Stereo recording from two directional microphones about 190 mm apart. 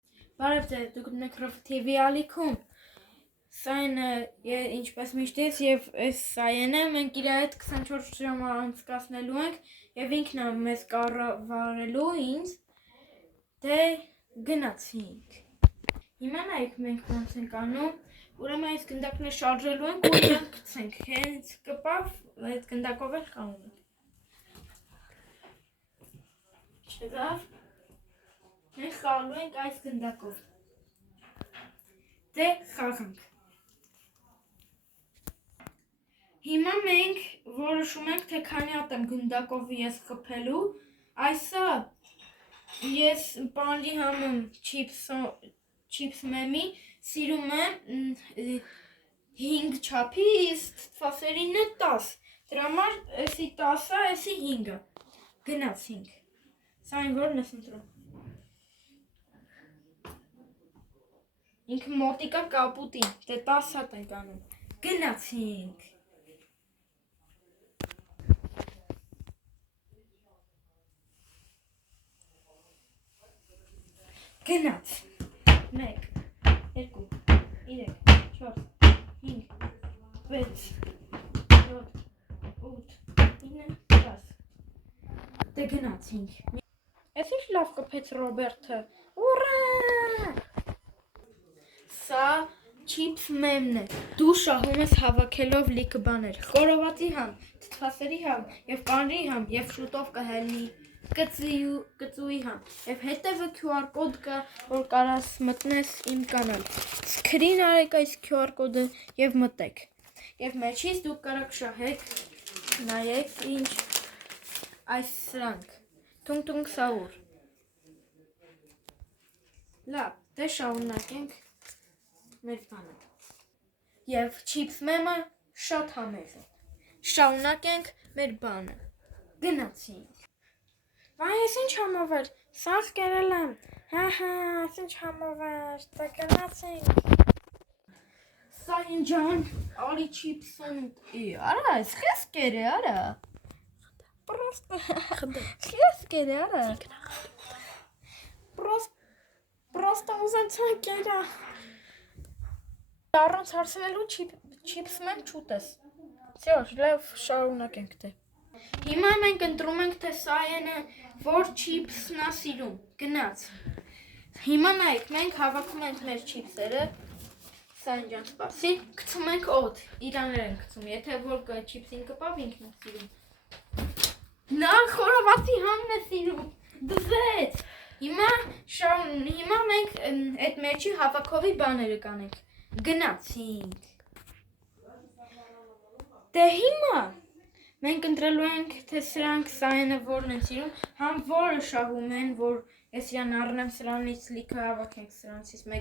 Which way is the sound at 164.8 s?
25° right (ahead or behind).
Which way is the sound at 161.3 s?
5° left (ahead or behind).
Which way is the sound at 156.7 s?
10° left (ahead or behind).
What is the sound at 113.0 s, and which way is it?
Speech, 10° right (ahead or behind).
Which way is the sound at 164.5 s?
15° right (ahead or behind).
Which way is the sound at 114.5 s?
10° right (ahead or behind).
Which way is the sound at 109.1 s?
40° right (ahead or behind).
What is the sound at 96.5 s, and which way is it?
Speech, 25° right (ahead or behind).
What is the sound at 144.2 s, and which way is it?
Speech, 30° left (ahead or behind).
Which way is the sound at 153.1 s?
25° left (ahead or behind).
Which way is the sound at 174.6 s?
5° right (ahead or behind).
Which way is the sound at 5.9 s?
35° right (ahead or behind).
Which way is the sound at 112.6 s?
5° right (ahead or behind).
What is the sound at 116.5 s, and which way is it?
Speech, centre (ahead or behind).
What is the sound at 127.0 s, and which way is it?
A woman's voice, 60° right (ahead or behind).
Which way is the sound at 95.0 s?
60° right (ahead or behind).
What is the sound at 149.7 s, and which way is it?
Speech, 40° left (ahead or behind).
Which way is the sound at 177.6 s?
Centre (ahead or behind).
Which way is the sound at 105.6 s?
45° right (ahead or behind).